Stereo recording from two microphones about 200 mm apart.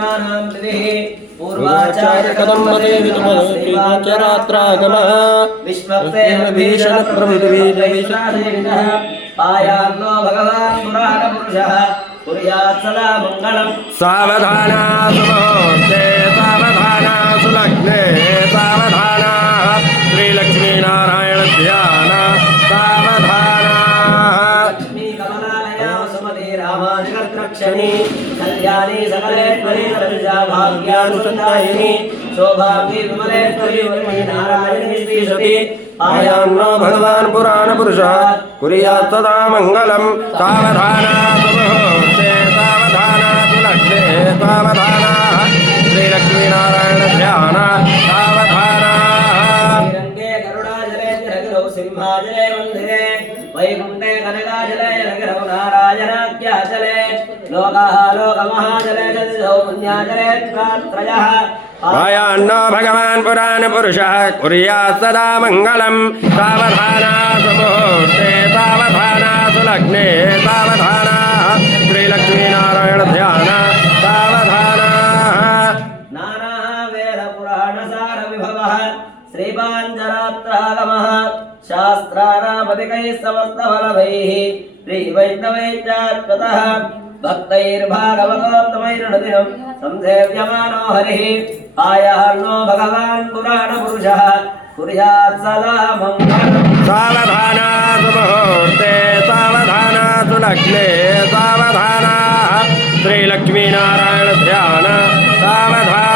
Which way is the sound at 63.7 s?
10° left (ahead or behind).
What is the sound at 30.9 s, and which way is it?
A man's voice, 10° left (ahead or behind).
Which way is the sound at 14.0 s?
10° left (ahead or behind).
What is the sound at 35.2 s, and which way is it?
A man's voice, 10° left (ahead or behind).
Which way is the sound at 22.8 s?
15° left (ahead or behind).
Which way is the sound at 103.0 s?
10° left (ahead or behind).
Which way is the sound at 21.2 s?
10° left (ahead or behind).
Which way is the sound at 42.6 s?
10° left (ahead or behind).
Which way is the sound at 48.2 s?
10° left (ahead or behind).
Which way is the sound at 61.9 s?
10° left (ahead or behind).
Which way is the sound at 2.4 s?
20° left (ahead or behind).